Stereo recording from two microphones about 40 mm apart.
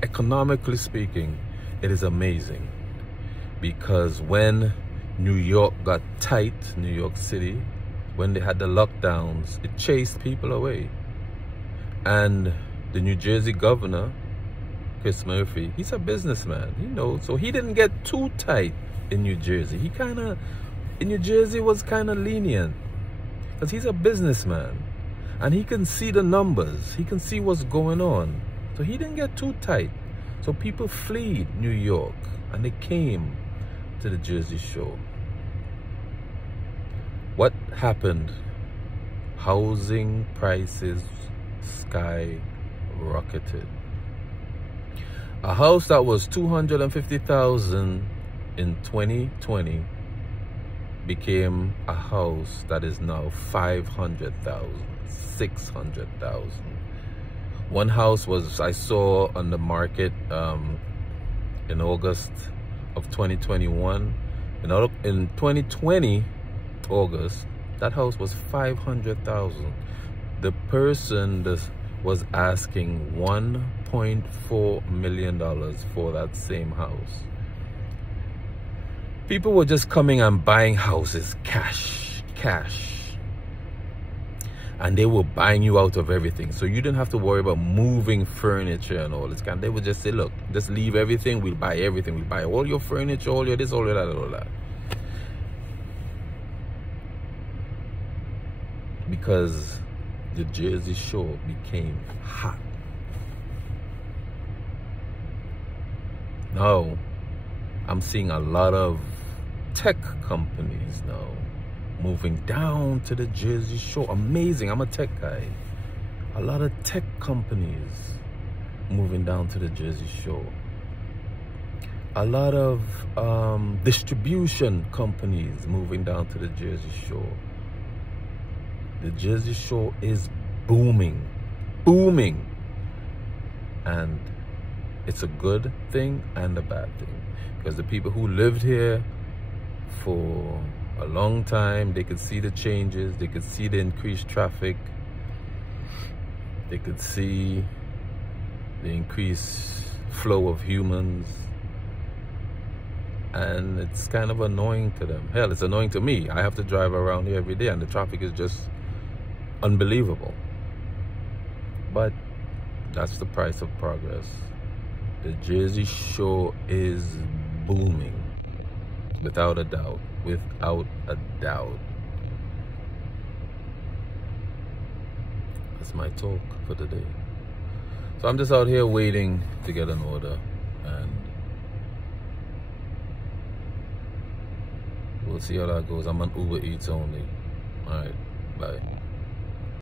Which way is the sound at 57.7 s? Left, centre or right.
Left.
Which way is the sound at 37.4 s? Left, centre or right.
Left.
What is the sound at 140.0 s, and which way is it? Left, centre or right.
Speech, left.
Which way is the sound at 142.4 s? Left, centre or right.
Left.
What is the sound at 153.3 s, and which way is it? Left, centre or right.
Speech, left.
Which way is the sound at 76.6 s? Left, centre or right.
Left.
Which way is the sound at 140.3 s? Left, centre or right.
Left.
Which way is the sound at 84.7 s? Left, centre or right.
Left.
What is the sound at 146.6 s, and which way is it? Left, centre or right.
Speech, left.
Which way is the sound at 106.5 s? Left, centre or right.
Left.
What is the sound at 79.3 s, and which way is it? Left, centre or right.
Speech, left.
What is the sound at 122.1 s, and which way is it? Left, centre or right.
Speech, left.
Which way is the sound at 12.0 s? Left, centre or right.
Left.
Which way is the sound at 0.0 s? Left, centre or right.
Left.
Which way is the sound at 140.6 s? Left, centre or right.
Left.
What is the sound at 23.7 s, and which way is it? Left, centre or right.
Speech, left.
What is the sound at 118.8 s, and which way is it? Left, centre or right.
Speech, left.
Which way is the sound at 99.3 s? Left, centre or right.
Left.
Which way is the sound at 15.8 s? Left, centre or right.
Left.